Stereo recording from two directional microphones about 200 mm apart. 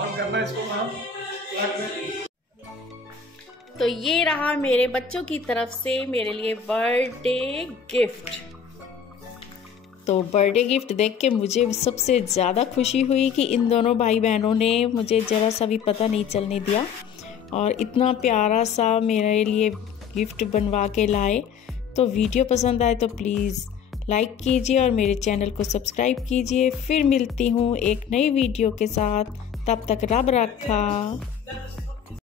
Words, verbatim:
करना इसको काम। तो ये रहा मेरे बच्चों की तरफ से मेरे लिए बर्थडे गिफ्ट। तो बर्थडे गिफ्ट देख के मुझे सबसे ज़्यादा खुशी हुई कि इन दोनों भाई बहनों ने मुझे ज़रा सा भी पता नहीं चलने दिया और इतना प्यारा सा मेरे लिए गिफ्ट बनवा के लाए। तो वीडियो पसंद आए तो प्लीज़ लाइक कीजिए और मेरे चैनल को सब्सक्राइब कीजिए। फिर मिलती हूँ एक नई वीडियो के साथ, तब तक रब रखा।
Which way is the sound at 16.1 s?
30° left (ahead or behind).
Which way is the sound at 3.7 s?
Centre (ahead or behind).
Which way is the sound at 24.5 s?
35° left (ahead or behind).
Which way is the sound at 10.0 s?
35° left (ahead or behind).